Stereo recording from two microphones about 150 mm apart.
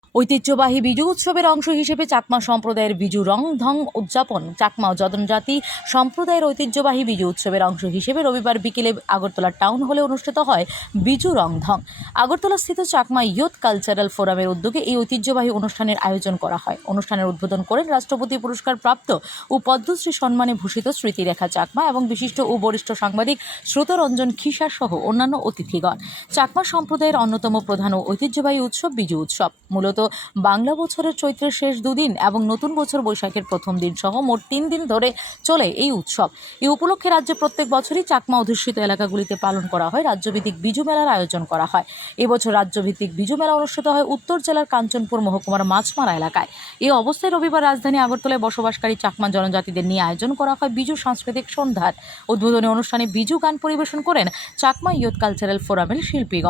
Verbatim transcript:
ঐতিহ্যবাহী বিজু উৎসবের অংশ হিসেবে চাকমা সম্প্রদায়ের বিজু রং ধং উদযাপন। চাকমা ও জনজাতি সম্প্রদায়ের ঐতিহ্যবাহী বিজু উৎসবের অংশ হিসেবে রবিবার বিকেলে আগরতলা টাউন হলে অনুষ্ঠিত হয় বিজু রং ধং। আগরতলাস্থিত চাকমা ইয়ুথ কালচারাল ফোরামের উদ্যোগে এই ঐতিহ্যবাহী অনুষ্ঠানের আয়োজন করা হয়। অনুষ্ঠানের উদ্বোধন করেন রাষ্ট্রপতি পুরস্কার প্রাপ্ত ও পদ্মশ্রী সম্মানে ভূষিত স্মৃতিরেখা চাকমা এবং বিশিষ্ট ও বরিষ্ঠ সাংবাদিক শ্রুতরঞ্জন খিসার সহ অন্যান্য অতিথিগণ। চাকমা সম্প্রদায়ের অন্যতম প্রধান ও ঐতিহ্যবাহী উৎসব বিজু উৎসব মূলত বাংলা বছরের চৈত্রের শেষ দুদিন এবং নতুন বছর বৈশাখের প্রথম দিন সহ মোট তিন দিন ধরে চলে এই উৎসব। এই উপলক্ষে রাজ্যে প্রত্যেক বছরই চাকমা অধ্যুষিত এলাকাগুলিতে পালন করা হয় রাজ্যভিত্তিক বিজু মেলার আয়োজন করা হয়। এবছর রাজ্যভিত্তিক বিজু মেলা অনুষ্ঠিত হয় উত্তর জেলার কাঞ্চনপুর মহকুমার মাছমারা এলাকায়। এই অবস্থায় রবিবার রাজধানী আগরতলায় বসবাসকারী চাকমা জনজাতিদের নিয়ে আয়োজন করা হয় বিজু সাংস্কৃতিক সন্ধ্যার। উদ্বোধনী অনুষ্ঠানে বিজু গান পরিবেশন করেন চাকমা ইয়ুথ কালচারাল ফোরামের শিল্পীগণ।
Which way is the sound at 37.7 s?
15° right (ahead or behind).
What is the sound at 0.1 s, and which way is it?
Speech, 20° right (ahead or behind).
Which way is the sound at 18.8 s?
15° right (ahead or behind).